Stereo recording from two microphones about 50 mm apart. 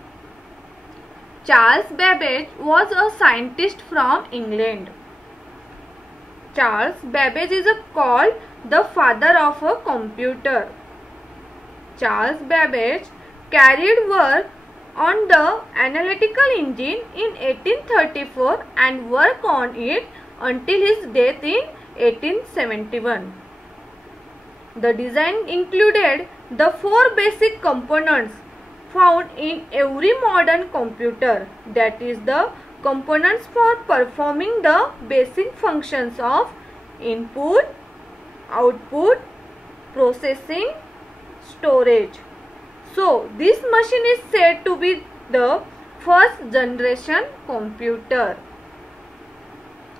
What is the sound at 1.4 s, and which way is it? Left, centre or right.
A woman's voice, centre.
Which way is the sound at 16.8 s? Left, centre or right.
Centre.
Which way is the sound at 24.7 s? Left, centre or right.
Centre.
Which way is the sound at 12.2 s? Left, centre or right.
Centre.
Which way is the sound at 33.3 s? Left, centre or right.
Centre.